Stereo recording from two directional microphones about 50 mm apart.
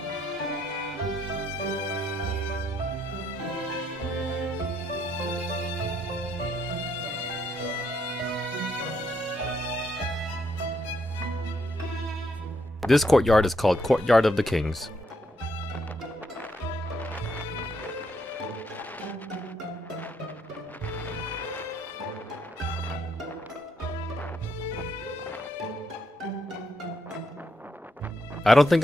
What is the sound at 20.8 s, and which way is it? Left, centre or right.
Music, left.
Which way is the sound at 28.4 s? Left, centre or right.
Centre.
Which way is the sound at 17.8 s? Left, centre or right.
Left.